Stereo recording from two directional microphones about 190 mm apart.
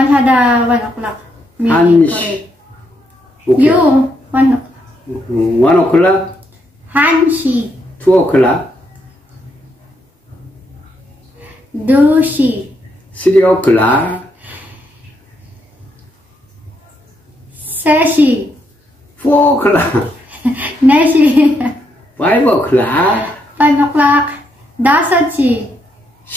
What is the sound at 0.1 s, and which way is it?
A woman's voice, 10° right (ahead or behind).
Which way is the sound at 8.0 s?
5° left (ahead or behind).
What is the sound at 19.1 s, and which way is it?
Speech, 10° left (ahead or behind).